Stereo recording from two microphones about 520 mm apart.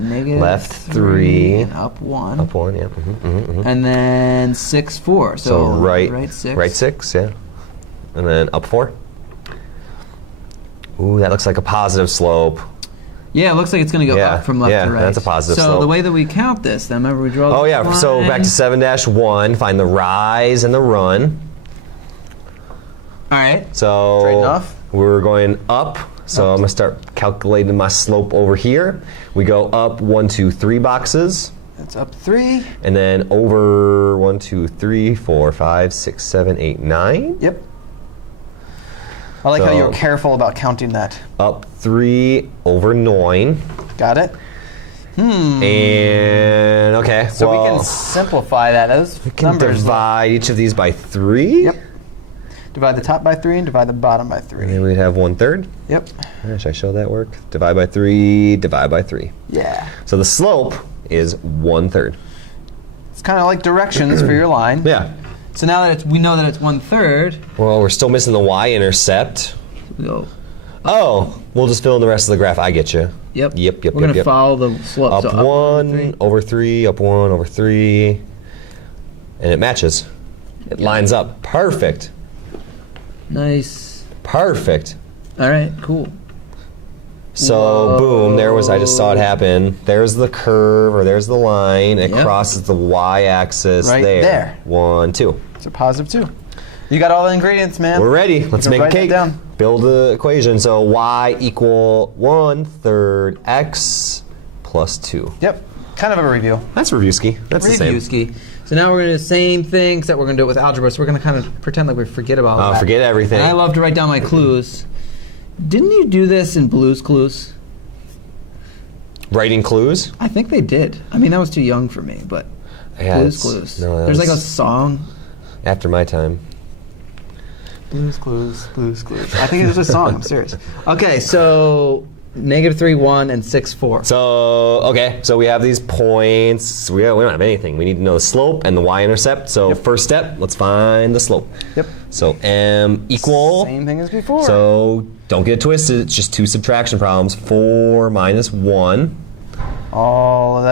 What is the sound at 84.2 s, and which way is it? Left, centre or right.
Speech, right.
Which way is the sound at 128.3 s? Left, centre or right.
Left.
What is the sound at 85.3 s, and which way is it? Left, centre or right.
Speech, left.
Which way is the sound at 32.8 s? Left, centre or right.
Right.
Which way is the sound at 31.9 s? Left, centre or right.
Left.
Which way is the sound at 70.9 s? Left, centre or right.
Right.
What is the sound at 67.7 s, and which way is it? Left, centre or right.
Speech, right.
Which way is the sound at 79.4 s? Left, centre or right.
Right.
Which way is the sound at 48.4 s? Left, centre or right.
Left.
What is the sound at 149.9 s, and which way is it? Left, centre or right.
Speech, left.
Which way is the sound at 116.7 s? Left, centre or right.
Left.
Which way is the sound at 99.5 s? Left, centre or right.
Right.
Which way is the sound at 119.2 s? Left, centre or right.
Right.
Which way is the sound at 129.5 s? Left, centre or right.
Left.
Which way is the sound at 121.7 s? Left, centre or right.
Left.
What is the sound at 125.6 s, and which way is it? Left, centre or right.
Speech, right.